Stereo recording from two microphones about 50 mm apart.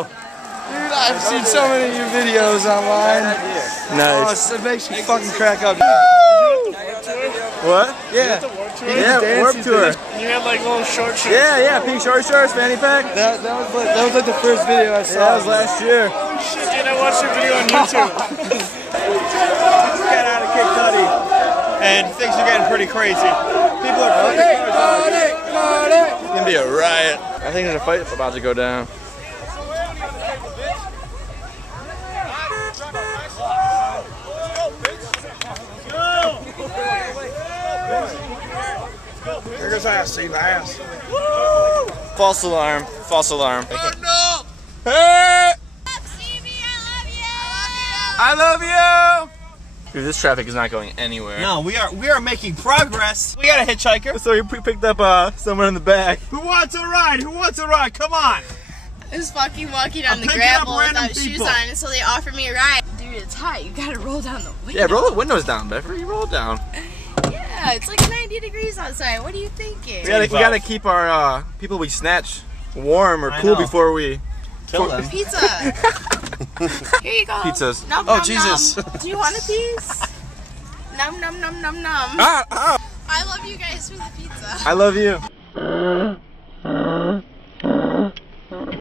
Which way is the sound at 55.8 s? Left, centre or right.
Right.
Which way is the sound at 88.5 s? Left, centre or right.
Centre.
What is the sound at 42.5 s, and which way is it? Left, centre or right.
A man's voice, centre.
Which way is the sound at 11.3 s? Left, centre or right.
Right.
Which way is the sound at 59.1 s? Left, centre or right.
Centre.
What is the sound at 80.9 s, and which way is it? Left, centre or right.
Speech, right.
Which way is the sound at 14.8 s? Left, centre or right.
Right.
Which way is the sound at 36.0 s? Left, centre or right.
Left.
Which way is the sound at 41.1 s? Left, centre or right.
Left.